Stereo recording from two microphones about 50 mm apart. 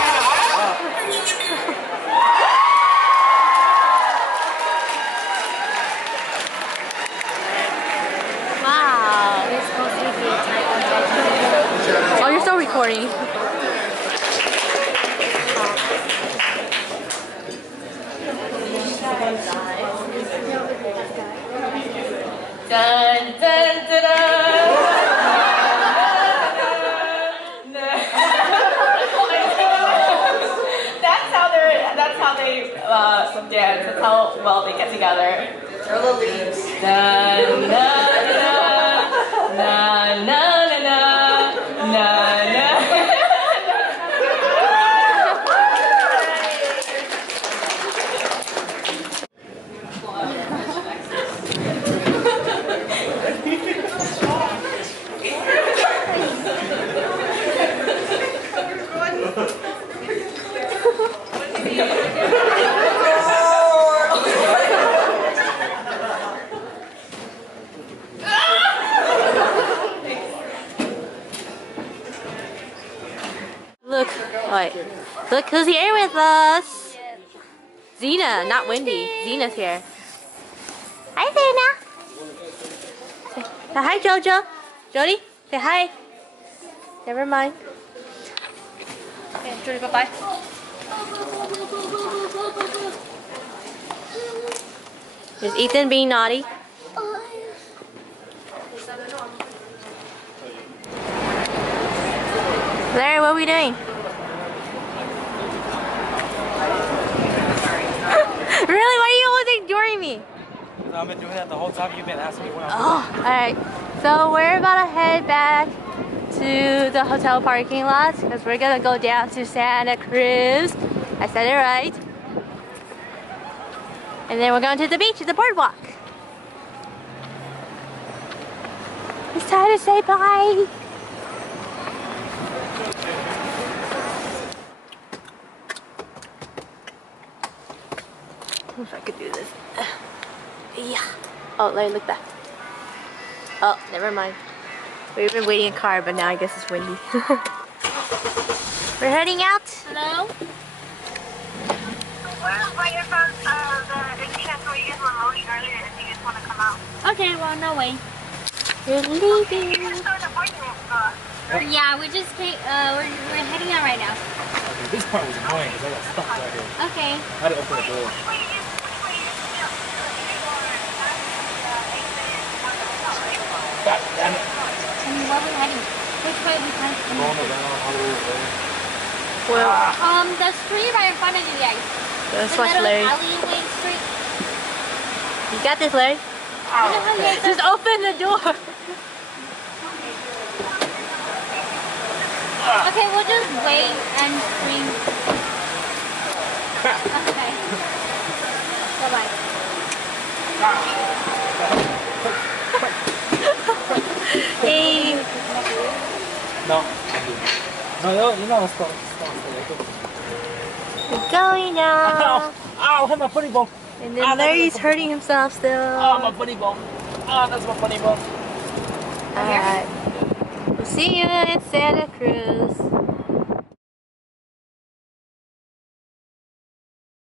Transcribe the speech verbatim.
Wow, it's supposed to be a type of vegetable. Oh, you're still recording. Dun, dun, dun, dun. That's how they're. That's how they uh, dance. That's how well they get together. They're little leaves. Na na na na na na na na. Look, wait, look who's here with us. Zena, not Wendy. Zena's here. Hi, Zena. Say, say hi, Jojo. Jody, say hi. Never mind. Okay, Jody, bye-bye. Is Ethan being naughty? Larry, what are we doing? Really? Why are you always ignoring me? I've been doing that the whole time you've been asking me when I'm Oh, alright. So we're about to head back to the hotel parking lot because we're gonna go down to Santa Cruz. I said it right. And then we're going to the beach, the boardwalk. It's time to say bye. If I could do this. Yeah. Oh, Larry, look back. Oh, never mind. We've been waiting in a car, but now I guess it's windy. We're heading out. Hello? We're right in front of the entrance where you guys were loading earlier if you guys want to come out. Okay, well, no way. We're leaving. You can start the parking lot. Yeah, we just came, uh, we're, we're heading out right now. Okay, this part was annoying because I got stuck right here. Okay. I had to open the door. God damn it. I mean, where are we heading? Which way are we heading? Going around all the way there. Well, um, the street right in front of you guys. Let's watch Larry. Alleyway street. You got this, Larry. Oh. Just open the door. Okay, we'll just wait and scream. Okay. Bye-bye. Hey. No. No, no, you're not supposed to. We're going now. Ow! Ow! Hit my funny bone. And then ah, Larry's hurting himself still. Oh, my funny bone. Oh, that's my funny bone. Alright. We'll see you in Santa Cruz.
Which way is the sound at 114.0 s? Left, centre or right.
Centre.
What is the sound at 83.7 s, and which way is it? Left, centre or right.
A woman's voice, centre.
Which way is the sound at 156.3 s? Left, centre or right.
Left.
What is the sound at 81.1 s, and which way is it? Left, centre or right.
A child's voice, centre.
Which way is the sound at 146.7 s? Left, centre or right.
Centre.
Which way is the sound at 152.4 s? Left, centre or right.
Centre.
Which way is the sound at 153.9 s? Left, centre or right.
Left.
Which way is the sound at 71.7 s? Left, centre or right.
Centre.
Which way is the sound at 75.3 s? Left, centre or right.
Centre.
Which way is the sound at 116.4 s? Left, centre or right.
Centre.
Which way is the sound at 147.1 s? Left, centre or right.
Centre.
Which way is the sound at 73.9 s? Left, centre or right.
Centre.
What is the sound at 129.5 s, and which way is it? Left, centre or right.
Speech, centre.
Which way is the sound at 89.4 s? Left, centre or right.
Centre.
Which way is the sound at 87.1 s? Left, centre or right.
Centre.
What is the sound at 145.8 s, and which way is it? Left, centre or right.
Speech, centre.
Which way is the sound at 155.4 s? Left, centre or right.
Centre.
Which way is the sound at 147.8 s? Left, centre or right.
Left.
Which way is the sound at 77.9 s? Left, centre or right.
Centre.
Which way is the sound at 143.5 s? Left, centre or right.
Right.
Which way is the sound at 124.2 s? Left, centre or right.
Centre.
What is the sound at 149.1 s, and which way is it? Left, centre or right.
Speech, centre.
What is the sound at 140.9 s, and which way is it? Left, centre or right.
A woman's voice, right.